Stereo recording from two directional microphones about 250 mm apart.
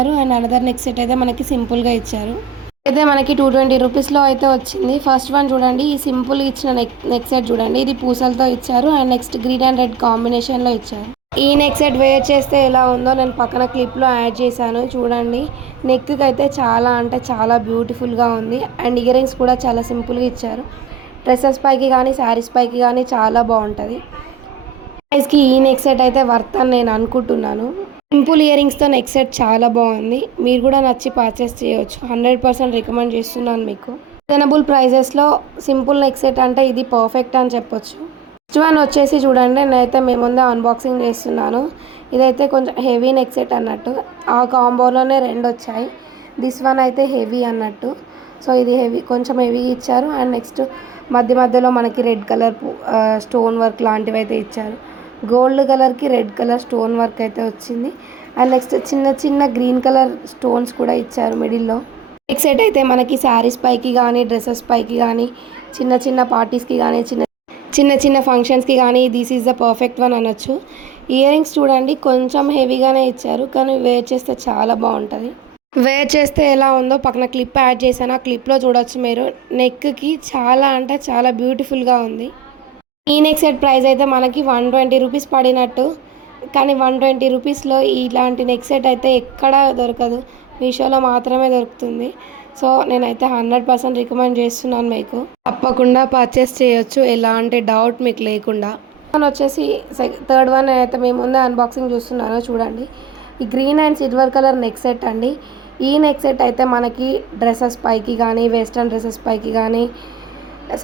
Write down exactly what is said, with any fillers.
And another neck set అయితే మనకి సింపుల్గా ఇచ్చారు. అయితే మనకి టూ ట్వంటీ రూపీస్లో అయితే వచ్చింది. ఫస్ట్ వన్ చూడండి, ఈ సింపుల్ ఇచ్చిన నెక్ నెక్ సెట్ చూడండి, ఇది పూసలతో ఇచ్చారు and next green and red కాంబినేషన్లో ఇచ్చారు. ఈ నెక్ సెట్ వేర్ చేస్తే ఎలా ఉందో నేను పక్కన క్లిప్లో యాడ్ చేశాను చూడండి. నెక్కి అయితే చాలా అంటే చాలా బ్యూటిఫుల్గా ఉంది అండ్ ఇయర్ రింగ్స్ కూడా చాలా సింపుల్గా ఇచ్చారు. డ్రెస్సెస్ పైకి కానీ శారీస్ పైకి కానీ చాలా బాగుంటుంది. ప్రైస్కి ఈ నెక్ సెట్ అయితే వర్త్ అని నేను అనుకుంటున్నాను. సింపుల్ ఇయర్ రింగ్స్తో నెక్ సెట్ చాలా బాగుంది. మీరు కూడా నచ్చి పర్చేస్ చేయవచ్చు. హండ్రెడ్ పర్సెంట్ రికమెండ్ చేస్తున్నాను మీకు. రీజనబుల్ ప్రైజెస్లో సింపుల్ నెక్ సెట్ అంటే ఇది పర్ఫెక్ట్ అని చెప్పొచ్చు. నెక్స్ట్ వన్ వచ్చేసి చూడండి, నేనైతే మీ ముందే అన్బాక్సింగ్ చేస్తున్నాను. ఇదైతే కొంచెం హెవీ నెక్ సెట్ అన్నట్టు, ఆ కాంబోలోనే రెండు వచ్చాయి. దిస్ వన్ అయితే హెవీ అన్నట్టు, సో ఇది హెవీ కొంచెం హెవీ ఇచ్చారు అండ్ నెక్స్ట్ మధ్య మధ్యలో మనకి రెడ్ కలర్ స్టోన్ వర్క్ లాంటివి అయితే ఇచ్చారు. గోల్డ్ కలర్కి రెడ్ కలర్ స్టోన్ వర్క్ అయితే వచ్చింది అండ్ నెక్స్ట్ చిన్న చిన్న గ్రీన్ కలర్ స్టోన్స్ కూడా ఇచ్చారు మిడిల్లో. నెక్ సెట్ అయితే మనకి శారీస్ పైకి కానీ డ్రెస్సెస్ పైకి కానీ చిన్న చిన్న పార్టీస్కి కానీ చిన్న చిన్న చిన్న ఫంక్షన్స్కి కానీ this is the perfect one అనొచ్చు. ఇయర్ రింగ్స్ చూడండి కొంచెం హెవీగానే ఇచ్చారు కానీ వేర్ చేస్తే చాలా బాగుంటుంది. వేర్ చేస్తే ఎలా ఉందో పక్కన క్లిప్ యాడ్ చేశాను, ఆ క్లిప్లో చూడొచ్చు మీరు. నెక్కి చాలా అంటే చాలా బ్యూటిఫుల్గా ఉంది. ఈ నెక్ సెట్ ప్రైస్ అయితే మనకి వన్ ట్వంటీ రూపీస్ పడినట్టు, కానీ వన్ ట్వంటీ రూపీస్లో ఇలాంటి నెక్ సెట్ అయితే ఎక్కడా దొరకదు, మీషోలో మాత్రమే దొరుకుతుంది. సో నేనైతే హండ్రెడ్ పర్సెంట్ రికమెండ్ చేస్తున్నాను మీకు. తప్పకుండా పర్చేస్ చేయొచ్చు ఎలాంటి డౌట్ మీకు లేకుండా. వన్ వచ్చేసి థర్డ్ వన్ అయితే మేము ముందే అన్బాక్సింగ్ చూస్తున్నాను చూడండి. ఈ green and silver colour neck set అండి. ఈ నెక్ సెట్ అయితే మనకి డ్రెస్సెస్ పైకి కానీ వెస్ట్రన్ డ్రెస్సెస్ పైకి కానీ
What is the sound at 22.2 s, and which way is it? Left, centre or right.
Speech, centre.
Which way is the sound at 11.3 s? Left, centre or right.
Right.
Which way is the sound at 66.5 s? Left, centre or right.
Centre.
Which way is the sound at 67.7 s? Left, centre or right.
Right.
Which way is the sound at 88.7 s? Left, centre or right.
Right.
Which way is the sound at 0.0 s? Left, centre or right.
Right.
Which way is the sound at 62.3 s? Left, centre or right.
Right.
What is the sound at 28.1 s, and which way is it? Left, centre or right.
Speech, right.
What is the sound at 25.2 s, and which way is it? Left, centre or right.
Speech, right.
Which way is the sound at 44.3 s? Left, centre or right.
Centre.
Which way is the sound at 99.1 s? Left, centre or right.
Right.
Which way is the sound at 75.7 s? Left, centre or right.
Right.